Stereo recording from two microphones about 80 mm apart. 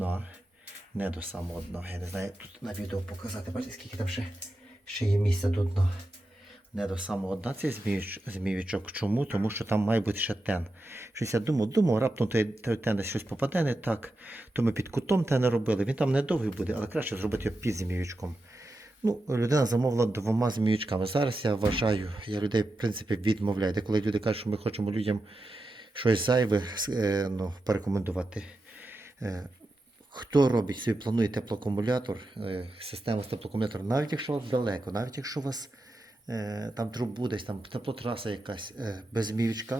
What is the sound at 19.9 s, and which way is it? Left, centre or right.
Speech, right.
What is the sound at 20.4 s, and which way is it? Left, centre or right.
Speech, right.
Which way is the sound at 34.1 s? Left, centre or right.
Right.